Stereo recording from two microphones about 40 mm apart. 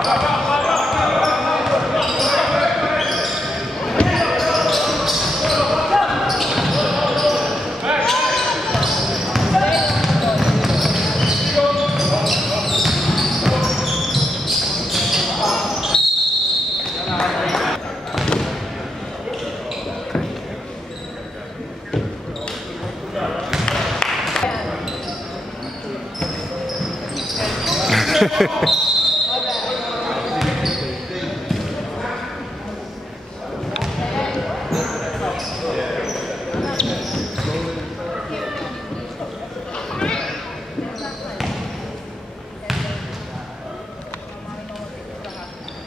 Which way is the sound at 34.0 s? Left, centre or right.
Centre.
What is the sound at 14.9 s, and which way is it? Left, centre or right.
Basketball bounce, centre.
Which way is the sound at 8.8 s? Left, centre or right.
Centre.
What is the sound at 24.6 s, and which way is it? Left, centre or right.
Basketball bounce, centre.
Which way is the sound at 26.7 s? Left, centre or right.
Centre.